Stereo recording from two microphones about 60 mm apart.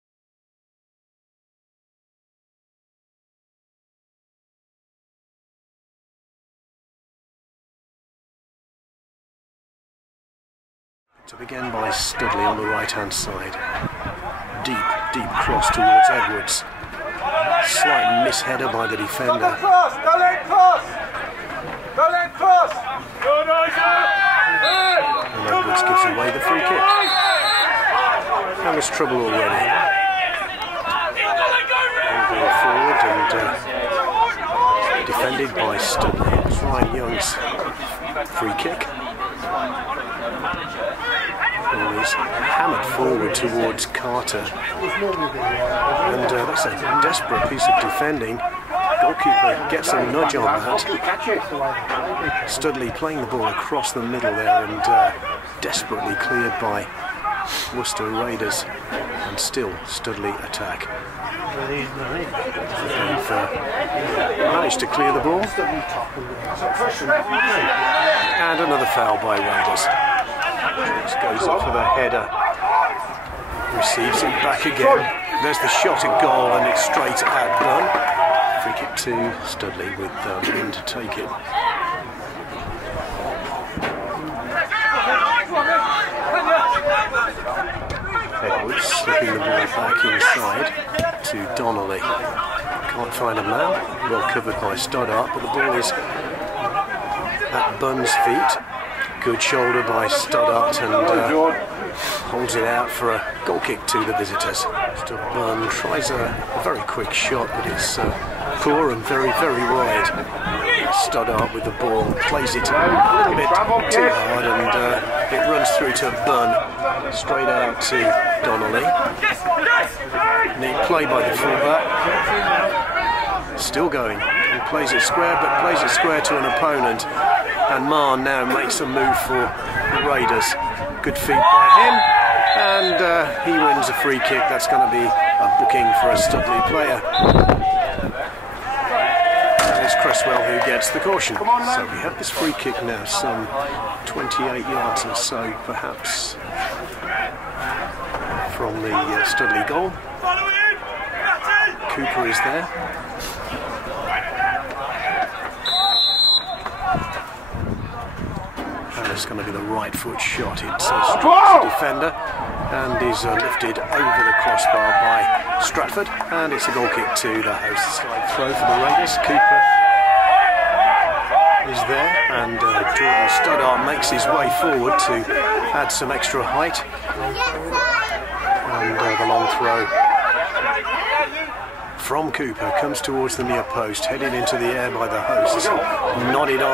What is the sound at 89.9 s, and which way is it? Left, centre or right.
Speech, centre.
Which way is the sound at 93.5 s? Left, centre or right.
Centre.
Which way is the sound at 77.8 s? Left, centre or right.
Left.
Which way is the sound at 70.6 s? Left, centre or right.
Centre.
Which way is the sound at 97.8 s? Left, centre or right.
Centre.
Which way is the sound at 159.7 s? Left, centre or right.
Centre.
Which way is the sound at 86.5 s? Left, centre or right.
Centre.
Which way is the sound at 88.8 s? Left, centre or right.
Centre.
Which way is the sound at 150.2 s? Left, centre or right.
Right.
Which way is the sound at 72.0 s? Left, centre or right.
Centre.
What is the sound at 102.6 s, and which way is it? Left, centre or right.
Speech, centre.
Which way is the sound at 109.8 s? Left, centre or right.
Centre.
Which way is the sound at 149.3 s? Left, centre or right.
Centre.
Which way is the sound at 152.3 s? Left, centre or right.
Centre.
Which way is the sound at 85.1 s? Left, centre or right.
Centre.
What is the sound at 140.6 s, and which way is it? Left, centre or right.
Speech, centre.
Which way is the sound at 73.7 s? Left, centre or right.
Centre.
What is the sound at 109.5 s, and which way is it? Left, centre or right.
Speech, right.